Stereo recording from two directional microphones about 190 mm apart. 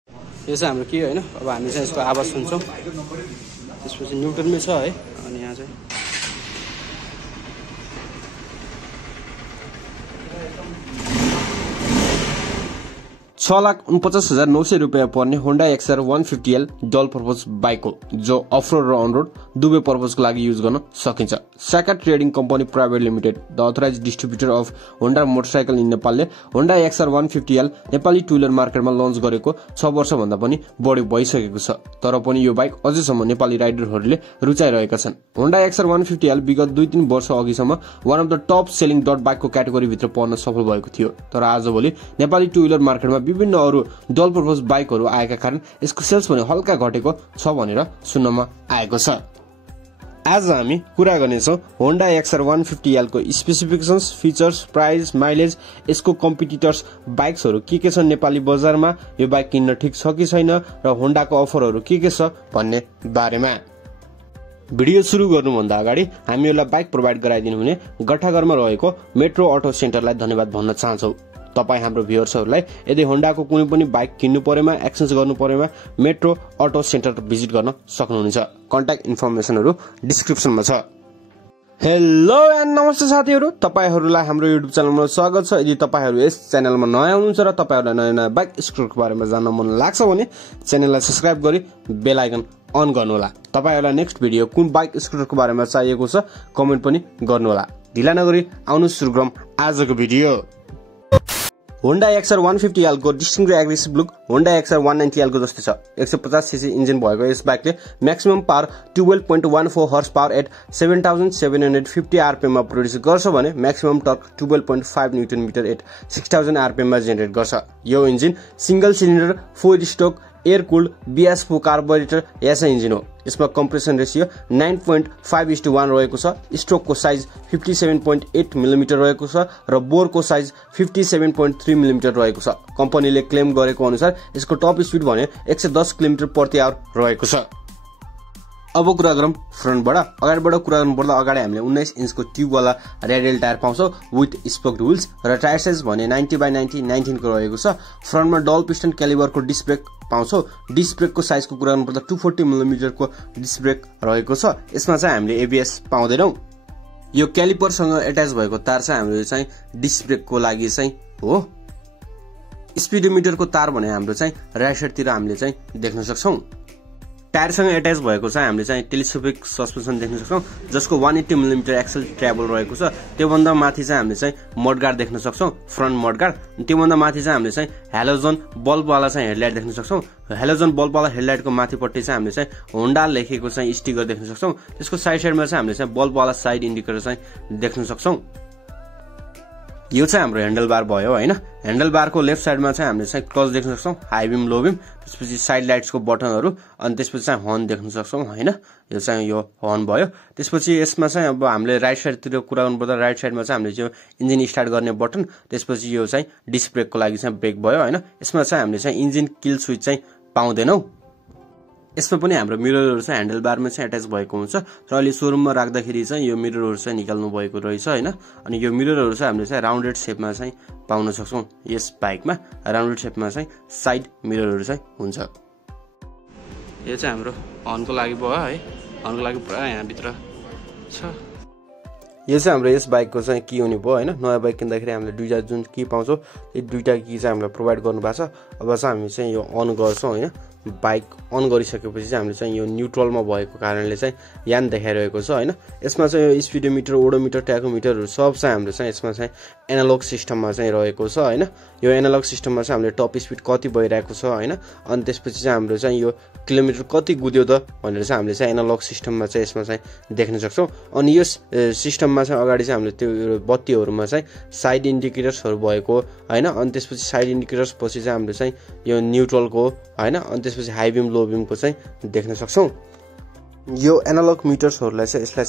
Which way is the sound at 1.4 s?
Centre (ahead or behind).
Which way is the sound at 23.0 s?
30° right (ahead or behind).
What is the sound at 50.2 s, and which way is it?
Speech, 40° right (ahead or behind).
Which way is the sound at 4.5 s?
30° left (ahead or behind).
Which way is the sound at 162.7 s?
20° right (ahead or behind).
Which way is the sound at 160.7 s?
20° right (ahead or behind).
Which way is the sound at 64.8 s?
40° right (ahead or behind).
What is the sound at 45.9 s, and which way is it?
Speech, 35° right (ahead or behind).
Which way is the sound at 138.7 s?
25° right (ahead or behind).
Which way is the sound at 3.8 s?
10° left (ahead or behind).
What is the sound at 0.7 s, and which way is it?
Speech, 15° left (ahead or behind).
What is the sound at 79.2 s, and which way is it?
Speech, 25° right (ahead or behind).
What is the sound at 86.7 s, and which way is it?
Speech, 10° right (ahead or behind).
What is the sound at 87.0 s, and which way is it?
Speech, 25° right (ahead or behind).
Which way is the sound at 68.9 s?
40° right (ahead or behind).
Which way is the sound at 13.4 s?
30° right (ahead or behind).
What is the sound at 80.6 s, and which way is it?
Speech, 45° right (ahead or behind).